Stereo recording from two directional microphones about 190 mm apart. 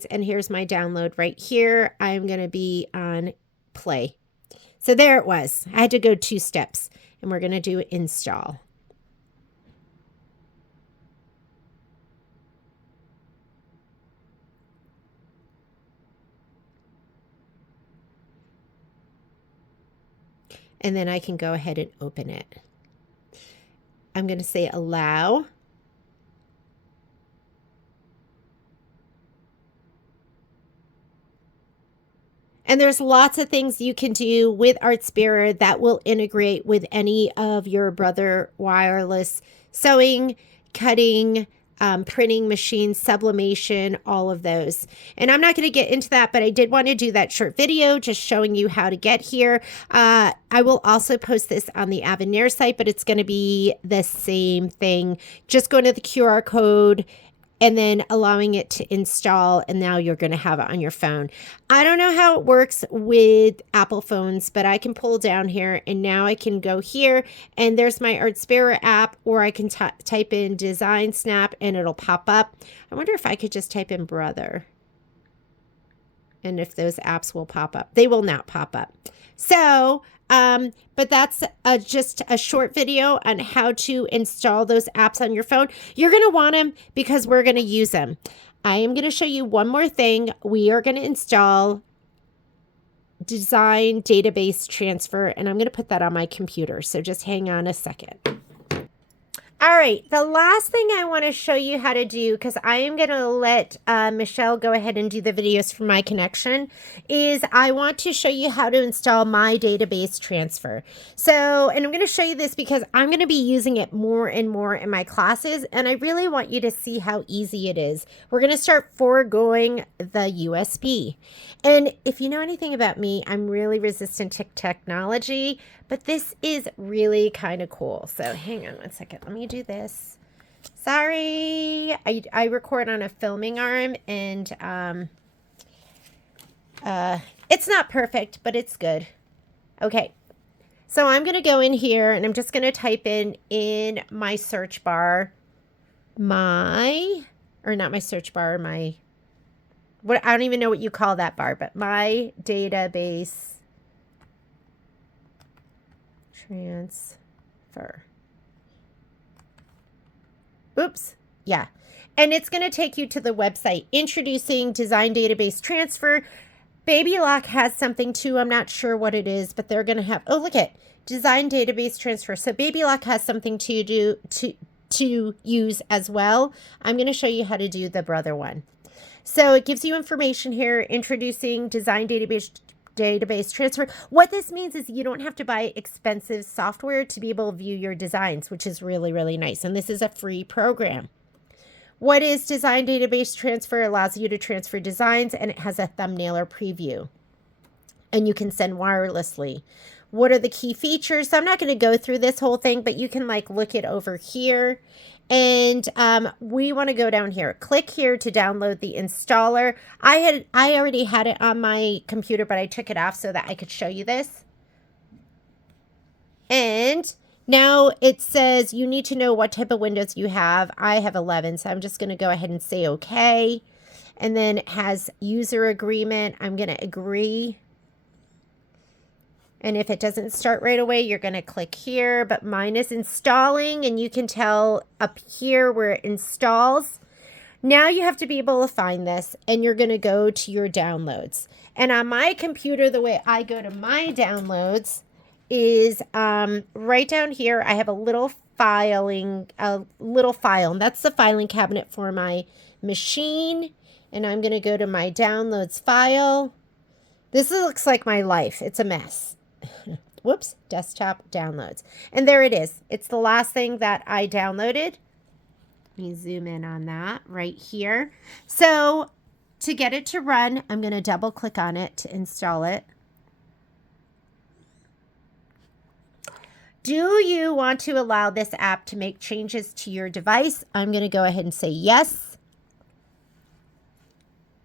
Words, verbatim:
And here's my download right here. I'm going to be on play. So there it was. I had to go two steps, and we're going to do install. And then I can go ahead and open it. I'm going to say allow. And there's lots of things you can do with Artspirer that will integrate with any of your Brother wireless sewing, cutting, um, printing machines, sublimation, all of those. And I'm not going to get into that, but I did want to do that short video just showing you how to get here. Uh, I will also post this on the Avenir site, but it's going to be the same thing. Just go to the Q R code and then allowing it to install, and now you're going to have it on your phone. I don't know how it works with Apple phones, but I can pull down here, and now I can go here, and there's my Artspirer app, or I can type in Design Snap, and it'll pop up. I wonder if I could just type in Brother, and if those apps will pop up. They will not pop up. So, um, but that's a, just a short video on how to install those apps on your phone. You're going to want them because we're going to use them. I am going to show you one more thing. We are going to install Design Database Transfer, and I'm going to put that on my computer. So just hang on a second. All right, the last thing I want to show you how to do, because I am going to let uh, Michelle go ahead and do the videos from my connection, is I want to show you how to install My Database Transfer. So, and I'm going to show you this because I'm going to be using it more and more in my classes, and I really want you to see how easy it is. We're going to start foregoing the U S B. And if you know anything about me, I'm really resistant to technology, but this is really kind of cool. So hang on one second. Let me do this. Sorry. I, I record on a filming arm, and um, uh, it's not perfect, but it's good. Okay. So I'm going to go in here, and I'm just going to type in in my search bar, my, or not my search bar, my, what, I don't even know what you call that bar, but My Database Transfer. Oops. Yeah. And it's going to take you to the website. Introducing Design Database Transfer. BabyLock has something too. I'm not sure what it is, but they're going to have, oh, look at Design Database Transfer. So BabyLock has something to do to, to use as well. I'm going to show you how to do the Brother one. So it gives you information here, introducing Design Database Database Transfer. What this means is you don't have to buy expensive software to be able to view your designs, which is really, really nice. And this is a free program. What is Design Database Transfer? It allows you to transfer designs, and it has a thumbnailer preview. And you can send wirelessly. What are the key features? So I'm not going to go through this whole thing, but you can like look it over here. And um, we want to go down here. Click here to download the installer. I had I already had it on my computer, but I took it off so that I could show you this. And now it says you need to know what type of windows you have. I have eleven, so I'm just going to go ahead and say okay. And then it has user agreement. I'm going to agree. And if it doesn't start right away, you're going to click here, but mine is installing, and you can tell up here where it installs. Now you have to be able to find this, and you're going to go to your downloads. And on my computer, the way I go to my downloads is um, right down here. I have a little filing, a little file, and that's the filing cabinet for my machine. And I'm going to go to my downloads file. This looks like my life. It's a mess. Whoops, desktop downloads. And there it is. It's the last thing that I downloaded. Let me zoom in on that right here. So to get it to run, I'm going to double click on it to install it. Do you want to allow this app to make changes to your device? I'm going to go ahead and say yes.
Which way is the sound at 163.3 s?
25° left (ahead or behind).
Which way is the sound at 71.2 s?
35° left (ahead or behind).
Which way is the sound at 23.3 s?
40° left (ahead or behind).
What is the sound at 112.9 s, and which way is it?
A woman's voice, 40° left (ahead or behind).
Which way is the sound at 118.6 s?
15° left (ahead or behind).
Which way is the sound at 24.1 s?
40° left (ahead or behind).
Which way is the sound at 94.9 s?
30° left (ahead or behind).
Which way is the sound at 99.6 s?
10° left (ahead or behind).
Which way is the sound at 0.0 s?
35° left (ahead or behind).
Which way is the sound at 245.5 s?
10° left (ahead or behind).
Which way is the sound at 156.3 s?
15° left (ahead or behind).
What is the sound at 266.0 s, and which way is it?
A woman's voice, 5° left (ahead or behind).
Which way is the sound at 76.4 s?
40° left (ahead or behind).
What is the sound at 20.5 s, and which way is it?
Speech, 40° left (ahead or behind).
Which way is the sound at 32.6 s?
35° left (ahead or behind).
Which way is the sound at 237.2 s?
10° left (ahead or behind).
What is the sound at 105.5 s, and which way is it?
Speech, 40° left (ahead or behind).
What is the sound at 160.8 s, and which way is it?
A woman's voice, 15° left (ahead or behind).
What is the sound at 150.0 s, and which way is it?
Speech, centre (ahead or behind).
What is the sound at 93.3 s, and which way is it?
Speech, 30° left (ahead or behind).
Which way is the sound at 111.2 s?
15° left (ahead or behind).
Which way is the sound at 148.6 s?
10° left (ahead or behind).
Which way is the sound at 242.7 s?
35° left (ahead or behind).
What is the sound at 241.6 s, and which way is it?
A woman's voice, 10° left (ahead or behind).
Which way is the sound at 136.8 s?
Centre (ahead or behind).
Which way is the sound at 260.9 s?
20° left (ahead or behind).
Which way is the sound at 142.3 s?
10° left (ahead or behind).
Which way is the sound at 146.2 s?
35° left (ahead or behind).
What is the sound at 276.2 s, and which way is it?
Speech, 5° left (ahead or behind).